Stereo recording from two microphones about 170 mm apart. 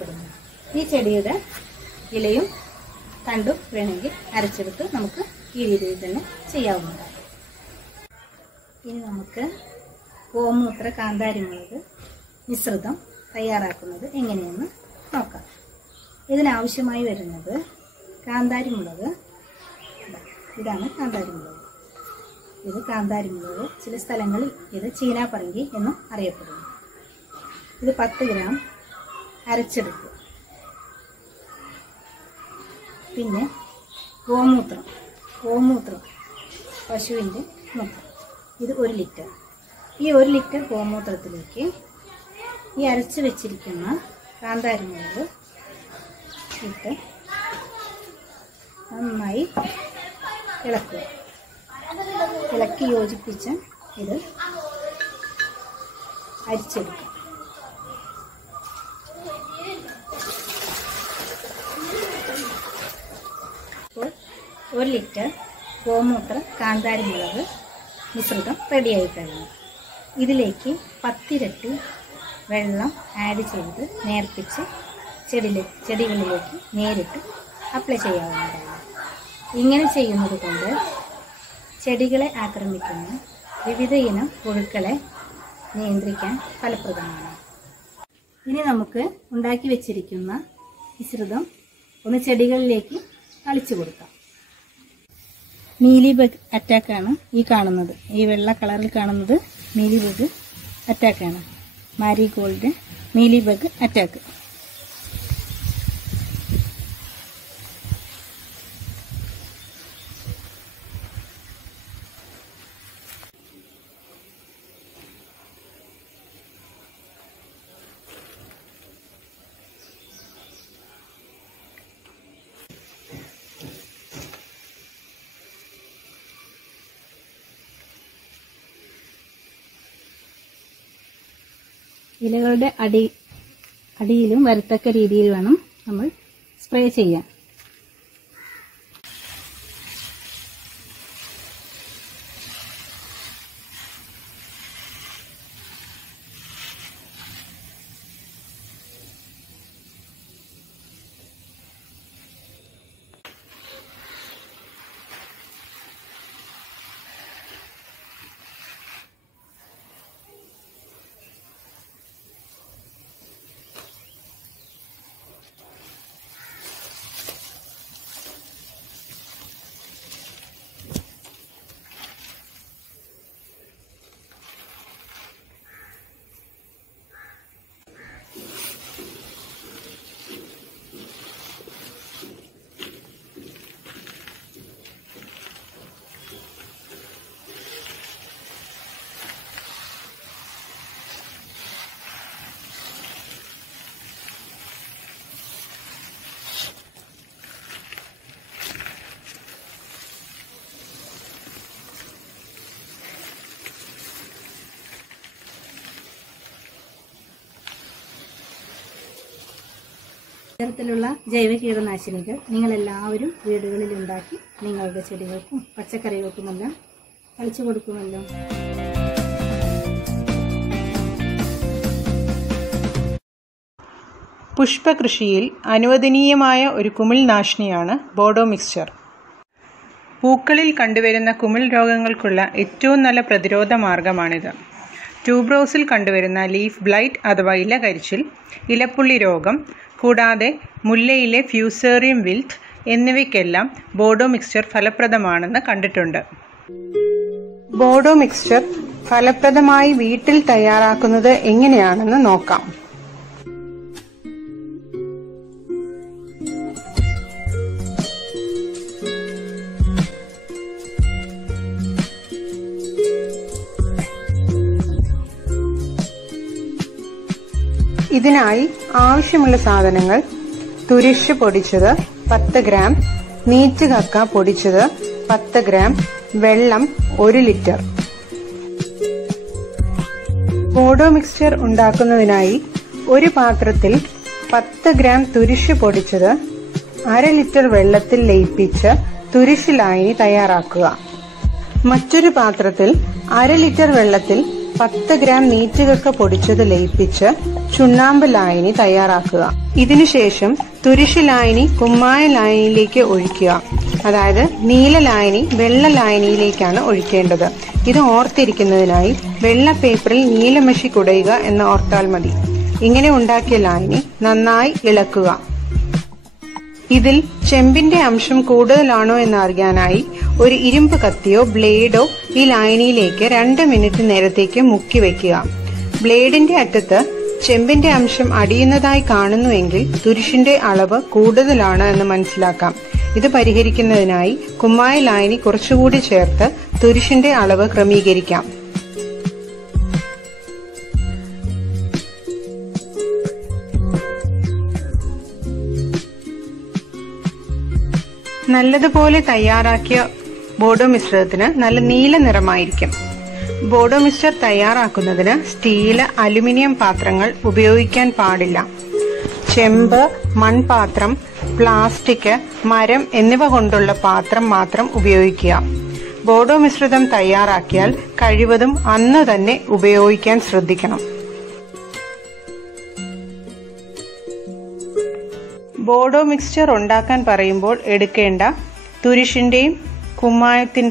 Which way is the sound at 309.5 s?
Centre (ahead or behind).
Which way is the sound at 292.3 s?
Centre (ahead or behind).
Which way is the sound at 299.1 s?
Centre (ahead or behind).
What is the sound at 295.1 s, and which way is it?
A woman's voice, 20° right (ahead or behind).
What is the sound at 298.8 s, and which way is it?
A woman's voice, 20° right (ahead or behind).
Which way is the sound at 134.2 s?
20° right (ahead or behind).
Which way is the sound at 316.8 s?
Centre (ahead or behind).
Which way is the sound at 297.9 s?
Centre (ahead or behind).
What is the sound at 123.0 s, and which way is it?
Hiss, centre (ahead or behind).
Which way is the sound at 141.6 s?
20° right (ahead or behind).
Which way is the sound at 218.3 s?
Centre (ahead or behind).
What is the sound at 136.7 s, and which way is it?
Speech, 30° right (ahead or behind).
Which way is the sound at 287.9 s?
15° right (ahead or behind).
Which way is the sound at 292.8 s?
20° right (ahead or behind).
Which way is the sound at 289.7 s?
Centre (ahead or behind).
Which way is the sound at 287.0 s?
Centre (ahead or behind).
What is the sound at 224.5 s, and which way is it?
A man's voice, centre (ahead or behind).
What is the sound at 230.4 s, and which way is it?
A man's voice, 5° left (ahead or behind).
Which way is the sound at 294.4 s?
Centre (ahead or behind).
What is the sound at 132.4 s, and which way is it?
Speech, 20° right (ahead or behind).